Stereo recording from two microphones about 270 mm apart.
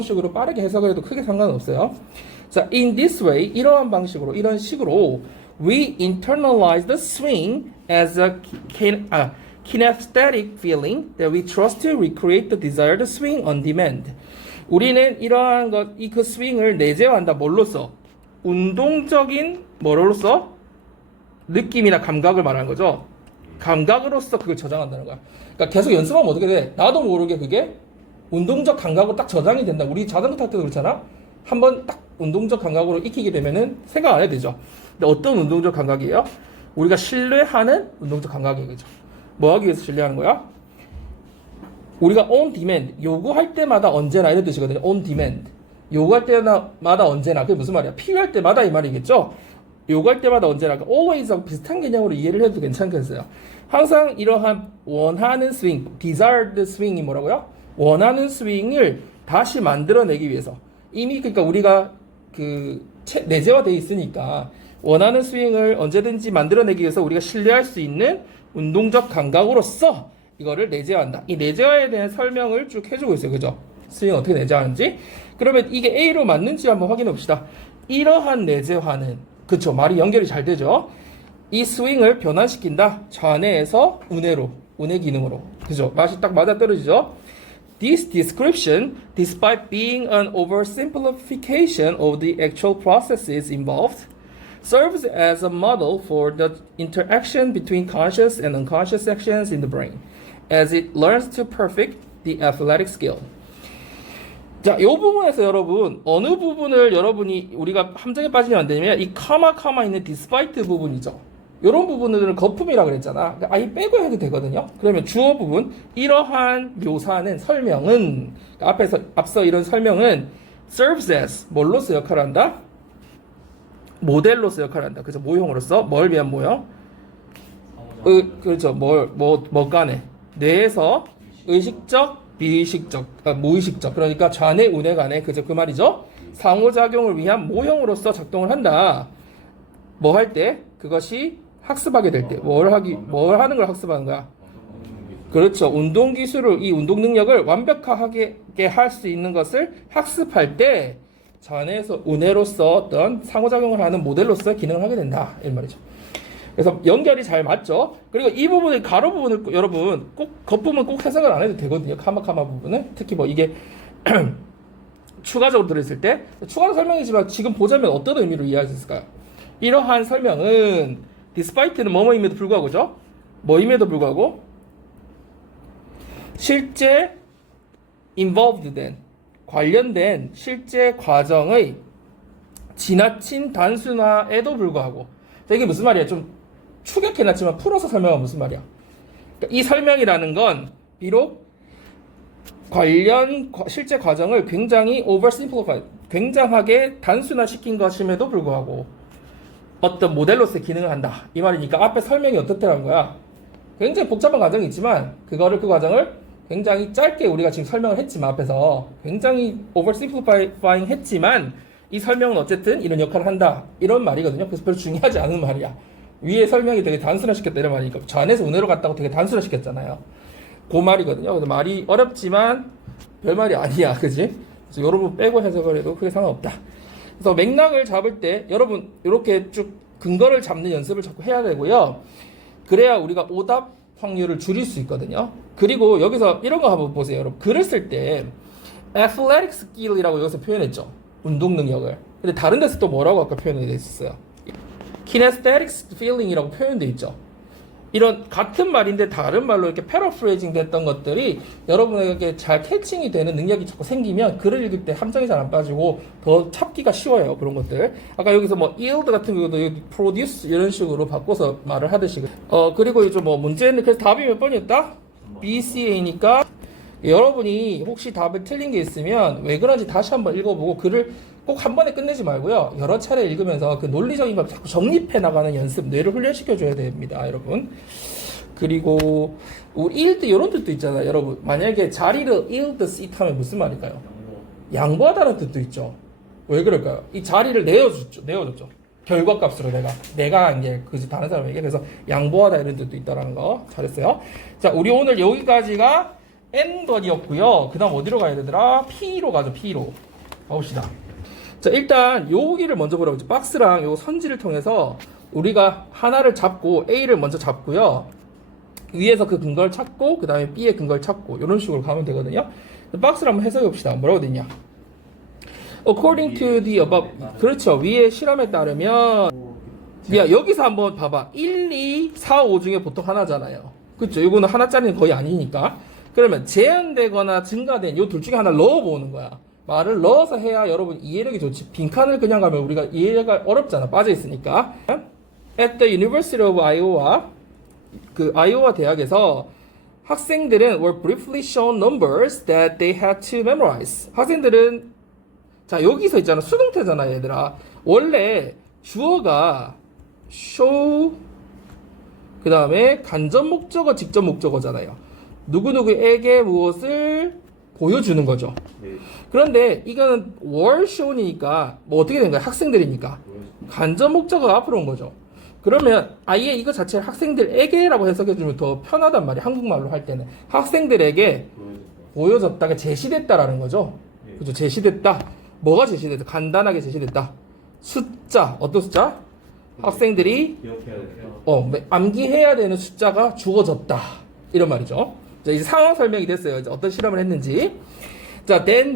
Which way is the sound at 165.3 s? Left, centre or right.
Centre.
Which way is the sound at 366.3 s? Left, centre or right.
Right.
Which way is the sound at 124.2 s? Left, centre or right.
Centre.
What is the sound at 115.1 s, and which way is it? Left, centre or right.
A man's voice, centre.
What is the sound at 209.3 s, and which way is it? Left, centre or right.
Speech, right.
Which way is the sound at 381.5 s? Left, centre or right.
Centre.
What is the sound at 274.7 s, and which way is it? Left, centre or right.
Speech, centre.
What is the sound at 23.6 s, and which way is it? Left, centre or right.
Speech, centre.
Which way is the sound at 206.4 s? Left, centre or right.
Centre.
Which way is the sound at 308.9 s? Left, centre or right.
Right.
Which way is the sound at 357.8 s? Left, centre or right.
Centre.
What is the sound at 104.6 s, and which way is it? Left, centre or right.
A man's voice, right.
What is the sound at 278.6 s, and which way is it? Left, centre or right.
Speech, right.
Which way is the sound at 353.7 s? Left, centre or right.
Right.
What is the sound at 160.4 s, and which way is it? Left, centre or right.
Speech, centre.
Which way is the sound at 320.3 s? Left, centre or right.
Centre.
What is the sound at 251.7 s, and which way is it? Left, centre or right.
Speech, centre.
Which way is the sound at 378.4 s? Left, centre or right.
Right.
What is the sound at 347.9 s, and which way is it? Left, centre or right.
Speech, right.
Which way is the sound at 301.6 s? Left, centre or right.
Right.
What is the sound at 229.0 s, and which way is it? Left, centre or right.
A man's voice, right.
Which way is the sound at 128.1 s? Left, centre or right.
Right.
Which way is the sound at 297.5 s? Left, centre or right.
Right.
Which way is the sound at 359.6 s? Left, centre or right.
Right.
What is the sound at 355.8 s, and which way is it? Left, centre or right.
Speech, right.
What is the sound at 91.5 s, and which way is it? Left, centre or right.
A man's voice, right.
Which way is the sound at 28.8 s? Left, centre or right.
Centre.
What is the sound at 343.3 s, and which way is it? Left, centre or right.
Speech, right.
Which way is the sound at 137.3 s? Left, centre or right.
Centre.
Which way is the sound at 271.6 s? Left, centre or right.
Centre.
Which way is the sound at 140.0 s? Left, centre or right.
Centre.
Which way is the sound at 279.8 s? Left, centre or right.
Centre.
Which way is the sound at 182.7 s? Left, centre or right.
Right.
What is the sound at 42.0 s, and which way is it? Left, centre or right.
A woman's voice, right.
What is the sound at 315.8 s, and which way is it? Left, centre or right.
Speech, centre.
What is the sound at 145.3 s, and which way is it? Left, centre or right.
Speech, centre.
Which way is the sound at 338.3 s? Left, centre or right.
Right.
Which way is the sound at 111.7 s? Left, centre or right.
Centre.